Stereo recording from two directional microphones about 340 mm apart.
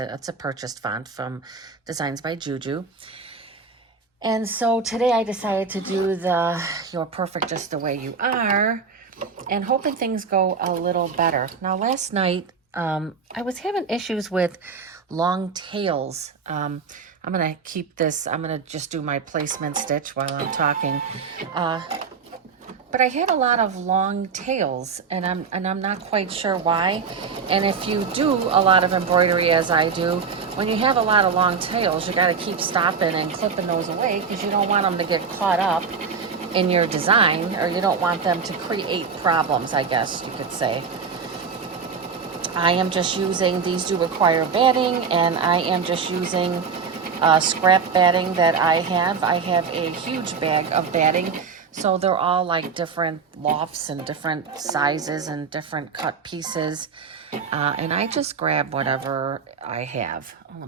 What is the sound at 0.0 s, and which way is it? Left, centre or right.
A woman's voice, centre.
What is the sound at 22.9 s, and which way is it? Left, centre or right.
Speech, right.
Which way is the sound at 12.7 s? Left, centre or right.
Centre.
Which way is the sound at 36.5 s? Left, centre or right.
Centre.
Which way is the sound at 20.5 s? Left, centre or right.
Right.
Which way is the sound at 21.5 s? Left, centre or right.
Centre.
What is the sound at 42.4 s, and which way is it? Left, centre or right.
Speech, centre.